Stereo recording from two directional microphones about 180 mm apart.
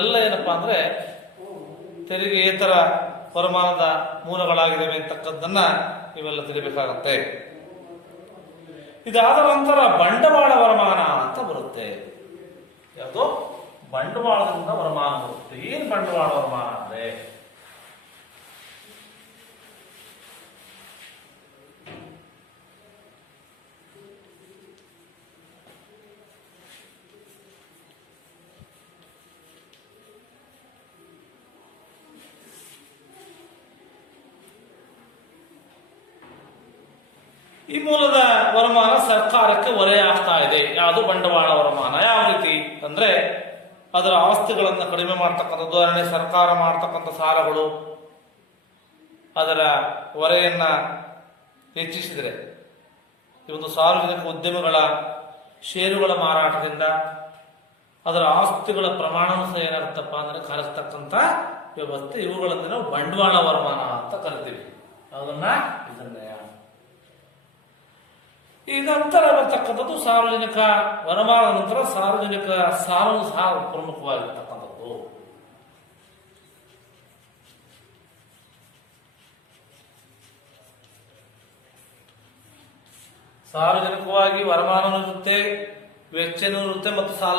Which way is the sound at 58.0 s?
35° left (ahead or behind).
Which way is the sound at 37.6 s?
35° left (ahead or behind).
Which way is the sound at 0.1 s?
25° left (ahead or behind).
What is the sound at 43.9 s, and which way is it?
A man's voice, 35° left (ahead or behind).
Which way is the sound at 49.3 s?
25° left (ahead or behind).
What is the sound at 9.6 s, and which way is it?
A man's voice, 35° left (ahead or behind).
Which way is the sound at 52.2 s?
25° left (ahead or behind).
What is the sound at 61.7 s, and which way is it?
A man's voice, 35° left (ahead or behind).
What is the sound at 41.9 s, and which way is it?
Mantra, 20° left (ahead or behind).